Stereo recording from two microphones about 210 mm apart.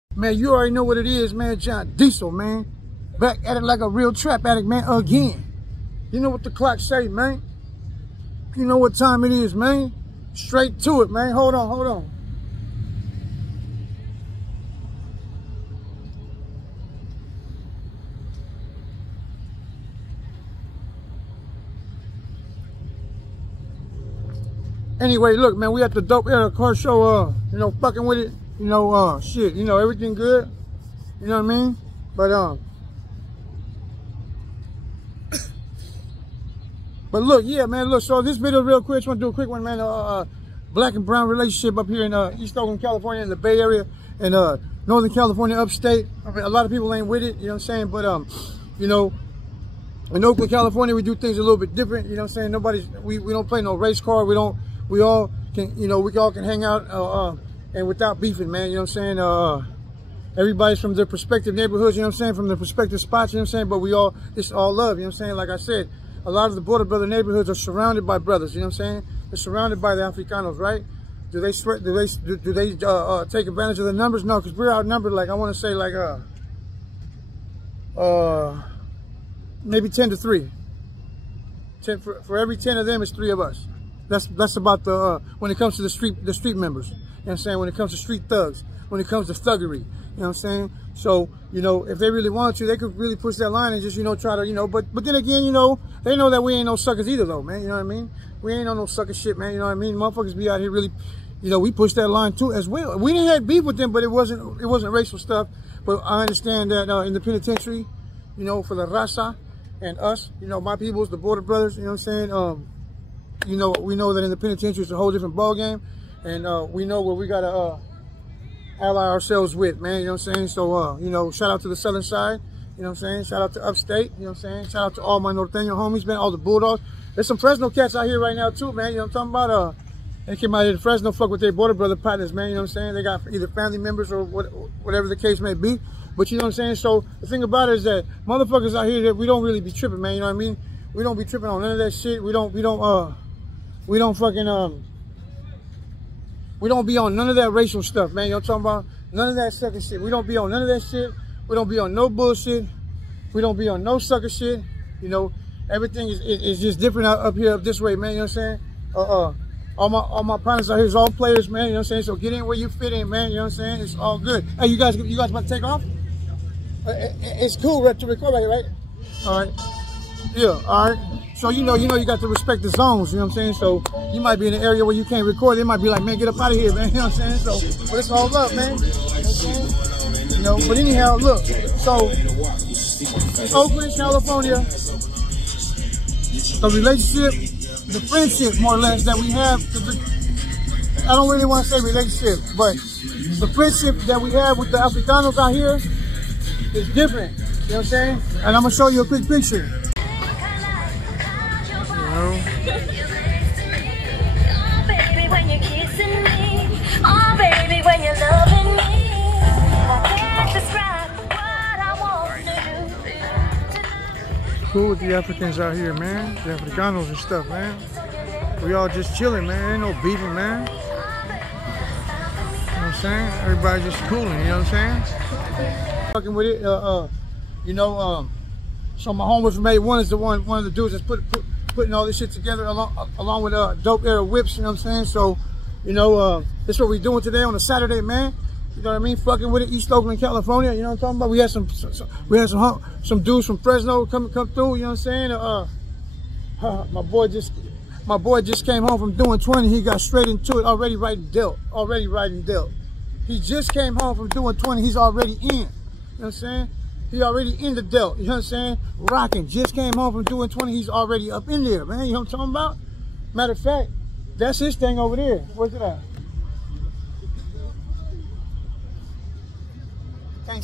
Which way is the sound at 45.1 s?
10° right (ahead or behind).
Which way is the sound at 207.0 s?
20° left (ahead or behind).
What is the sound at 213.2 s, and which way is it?
Music, 55° right (ahead or behind).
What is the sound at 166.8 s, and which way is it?
Speech, 20° left (ahead or behind).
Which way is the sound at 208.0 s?
15° right (ahead or behind).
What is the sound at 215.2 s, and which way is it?
Speech, 10° left (ahead or behind).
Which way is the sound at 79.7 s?
15° right (ahead or behind).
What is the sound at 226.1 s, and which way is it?
A man's voice, 5° right (ahead or behind).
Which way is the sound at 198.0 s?
5° right (ahead or behind).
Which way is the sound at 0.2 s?
5° right (ahead or behind).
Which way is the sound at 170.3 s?
5° right (ahead or behind).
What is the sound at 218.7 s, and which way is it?
Speech, centre (ahead or behind).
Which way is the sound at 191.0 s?
15° right (ahead or behind).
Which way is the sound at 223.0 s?
5° right (ahead or behind).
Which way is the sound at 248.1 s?
5° right (ahead or behind).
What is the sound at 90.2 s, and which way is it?
Speech, 10° right (ahead or behind).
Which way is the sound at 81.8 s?
10° right (ahead or behind).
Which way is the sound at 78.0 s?
10° right (ahead or behind).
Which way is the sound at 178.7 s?
25° left (ahead or behind).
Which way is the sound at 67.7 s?
5° right (ahead or behind).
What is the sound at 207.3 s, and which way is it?
Music, 5° left (ahead or behind).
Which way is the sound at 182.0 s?
25° left (ahead or behind).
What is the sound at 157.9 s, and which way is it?
Speech, 5° right (ahead or behind).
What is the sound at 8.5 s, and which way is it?
Speech, 10° right (ahead or behind).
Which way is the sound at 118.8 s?
10° right (ahead or behind).